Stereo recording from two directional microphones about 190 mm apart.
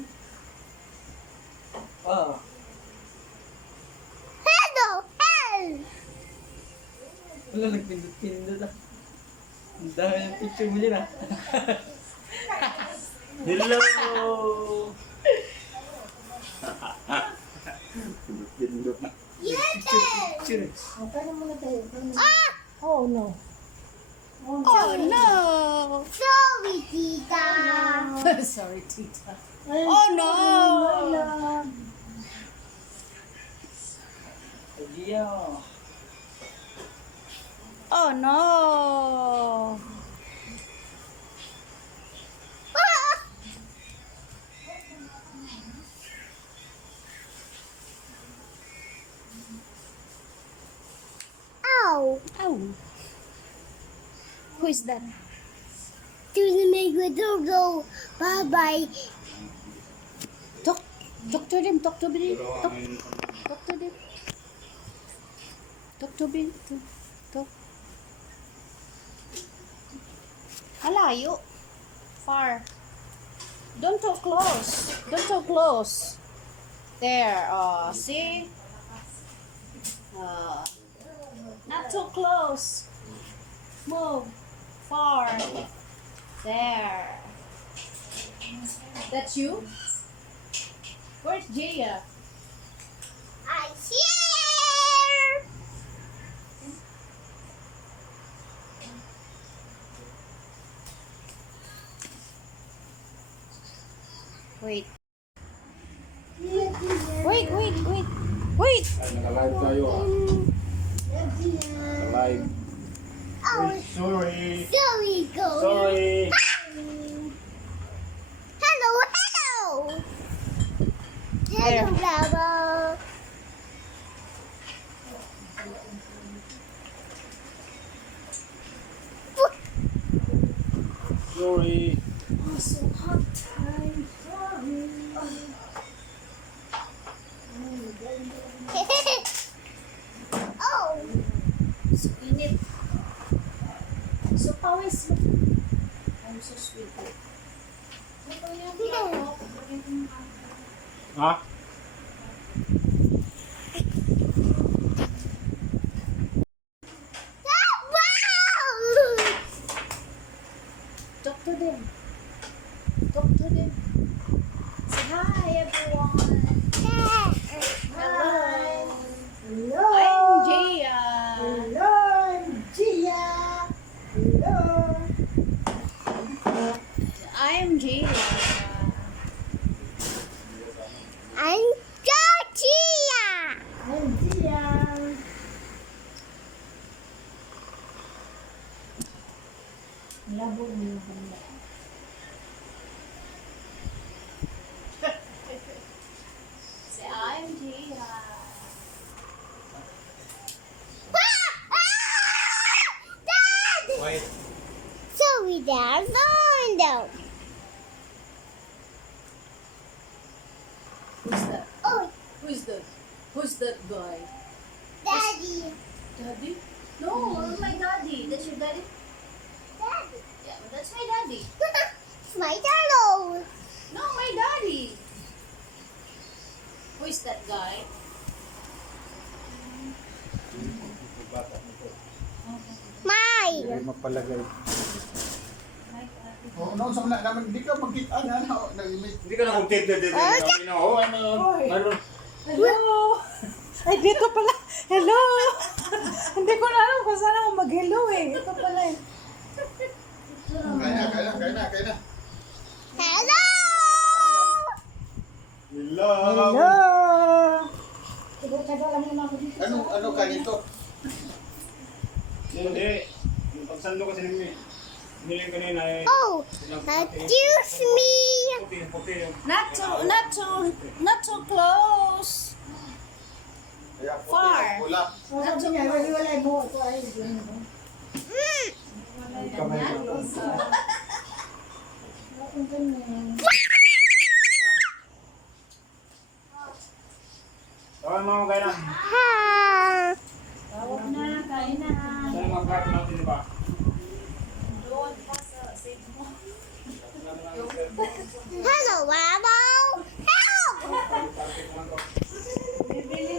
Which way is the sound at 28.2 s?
40° left (ahead or behind).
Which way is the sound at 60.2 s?
55° left (ahead or behind).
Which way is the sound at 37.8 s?
50° left (ahead or behind).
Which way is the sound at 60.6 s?
45° left (ahead or behind).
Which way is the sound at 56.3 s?
Centre (ahead or behind).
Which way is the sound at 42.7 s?
15° right (ahead or behind).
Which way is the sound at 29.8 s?
35° left (ahead or behind).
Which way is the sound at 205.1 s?
20° right (ahead or behind).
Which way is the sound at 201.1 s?
20° right (ahead or behind).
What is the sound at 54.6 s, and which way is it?
Speech, 45° left (ahead or behind).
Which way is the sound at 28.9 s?
25° left (ahead or behind).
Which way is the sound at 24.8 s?
40° left (ahead or behind).